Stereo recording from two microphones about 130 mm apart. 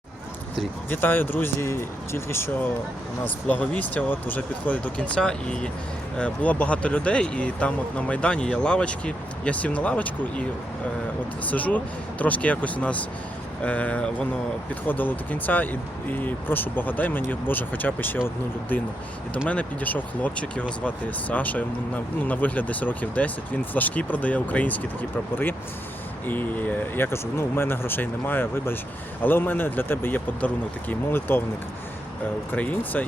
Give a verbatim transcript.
Вітаю, друзі! Тільки що у нас благовістя от вже підходить до кінця, і е, було багато людей, і там от на Майдані є лавочки. Я сів на лавочку і е, от сижу, трошки якось у нас е, воно підходило до кінця, і, і прошу Бога, дай мені, Боже, хоча б ще одну людину. І до мене підійшов хлопчик, його звати Саша, йому на, ну, на вигляд десь років десять, він флажки продає, українські такі прапори. І я кажу, ну, у мене грошей немає, вибач, але у мене для тебе є подарунок такий, молитовник українця.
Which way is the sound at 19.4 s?
10° left (ahead or behind).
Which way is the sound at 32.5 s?
10° left (ahead or behind).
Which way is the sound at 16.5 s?
15° left (ahead or behind).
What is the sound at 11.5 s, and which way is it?
Speech, 10° left (ahead or behind).